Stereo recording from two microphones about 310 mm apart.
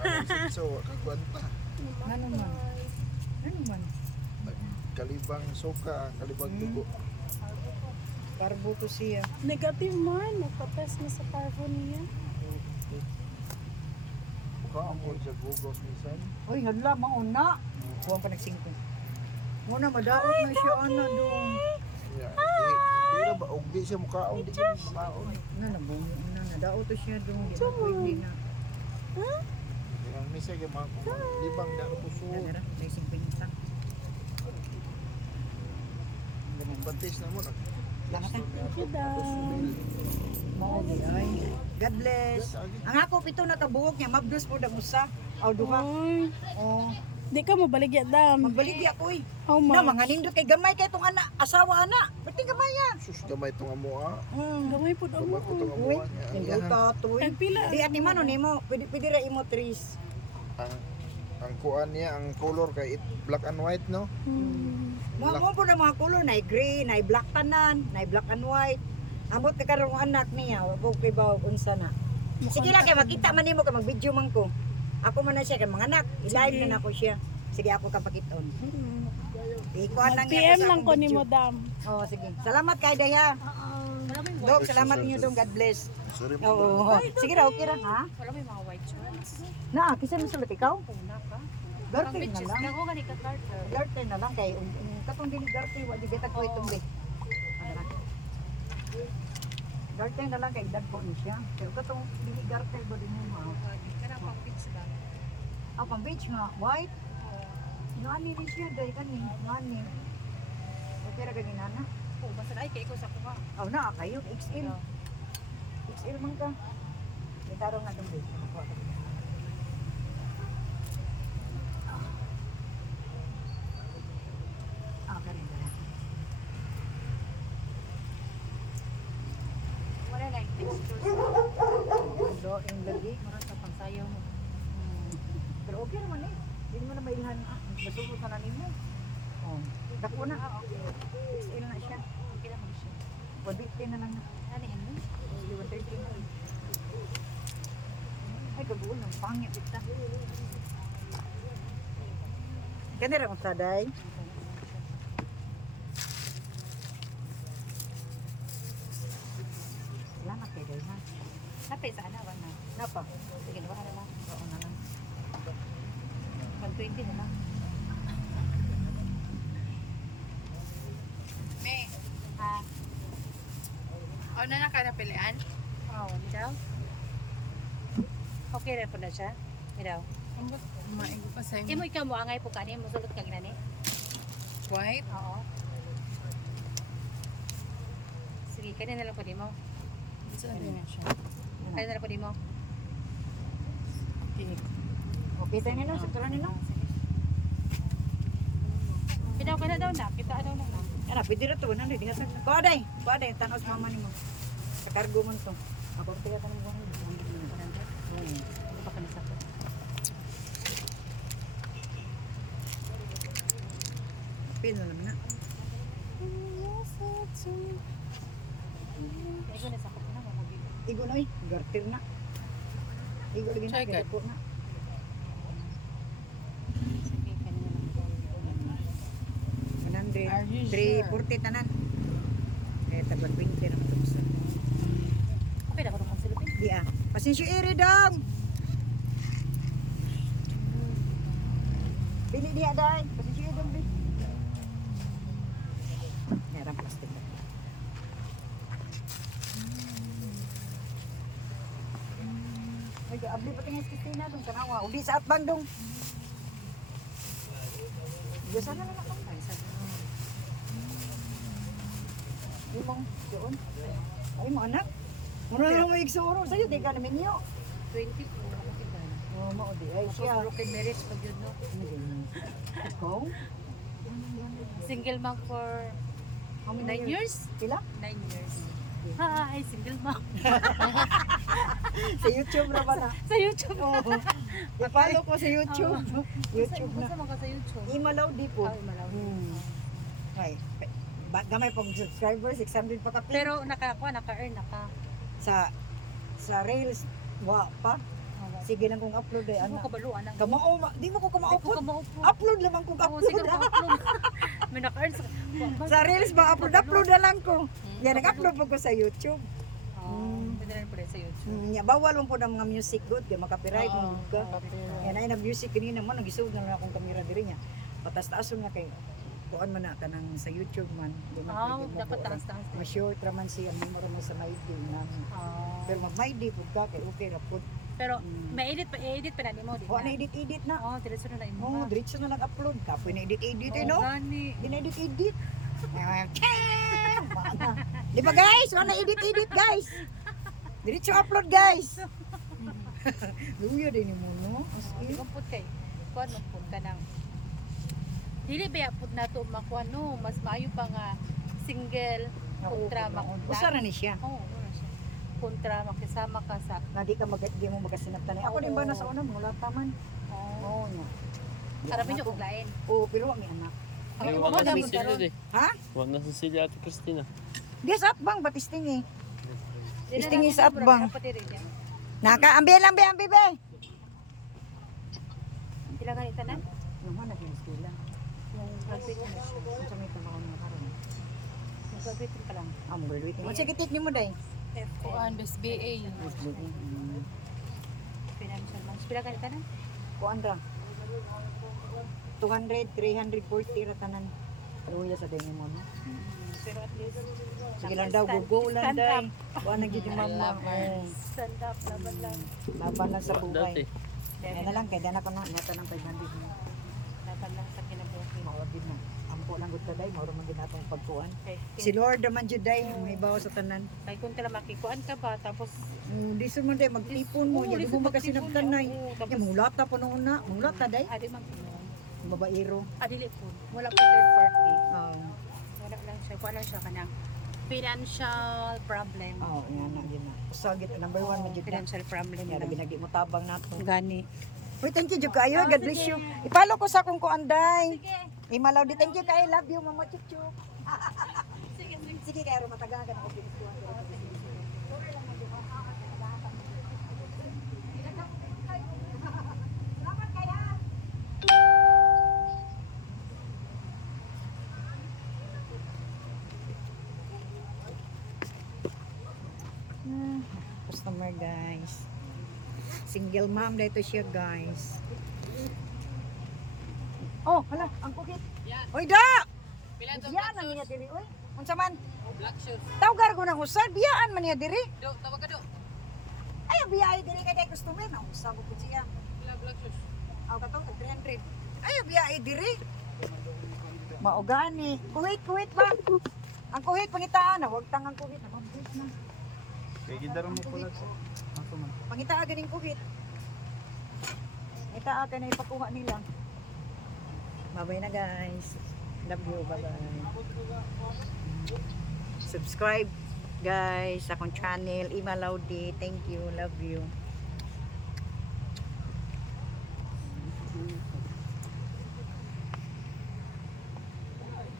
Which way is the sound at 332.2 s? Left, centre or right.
Right.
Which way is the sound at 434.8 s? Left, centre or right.
Centre.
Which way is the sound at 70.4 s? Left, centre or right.
Centre.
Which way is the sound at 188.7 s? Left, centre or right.
Centre.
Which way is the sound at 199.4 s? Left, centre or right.
Centre.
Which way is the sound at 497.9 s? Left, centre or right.
Centre.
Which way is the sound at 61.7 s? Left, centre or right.
Centre.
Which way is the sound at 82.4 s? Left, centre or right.
Centre.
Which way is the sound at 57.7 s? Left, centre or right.
Right.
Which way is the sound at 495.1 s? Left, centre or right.
Centre.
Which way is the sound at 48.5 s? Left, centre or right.
Centre.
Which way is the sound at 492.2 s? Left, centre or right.
Centre.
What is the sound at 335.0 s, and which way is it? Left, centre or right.
Speech, right.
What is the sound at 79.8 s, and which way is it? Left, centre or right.
Speech, right.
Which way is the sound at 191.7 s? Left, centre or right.
Centre.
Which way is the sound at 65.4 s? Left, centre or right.
Right.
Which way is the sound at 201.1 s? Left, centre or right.
Centre.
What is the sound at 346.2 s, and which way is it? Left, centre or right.
Speech, centre.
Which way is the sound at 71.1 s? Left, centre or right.
Centre.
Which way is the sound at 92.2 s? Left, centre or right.
Centre.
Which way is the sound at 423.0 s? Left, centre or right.
Centre.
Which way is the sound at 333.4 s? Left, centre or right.
Right.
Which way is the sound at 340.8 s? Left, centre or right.
Right.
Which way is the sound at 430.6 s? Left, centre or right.
Right.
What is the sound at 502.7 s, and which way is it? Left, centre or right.
Speech, centre.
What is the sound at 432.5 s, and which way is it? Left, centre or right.
Speech, centre.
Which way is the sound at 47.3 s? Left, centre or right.
Centre.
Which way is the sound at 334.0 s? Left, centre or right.
Centre.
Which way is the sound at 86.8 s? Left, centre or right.
Centre.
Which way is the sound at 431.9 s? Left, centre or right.
Centre.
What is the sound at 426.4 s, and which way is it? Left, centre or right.
Speech, centre.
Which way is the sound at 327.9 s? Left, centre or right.
Centre.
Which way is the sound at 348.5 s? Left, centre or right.
Centre.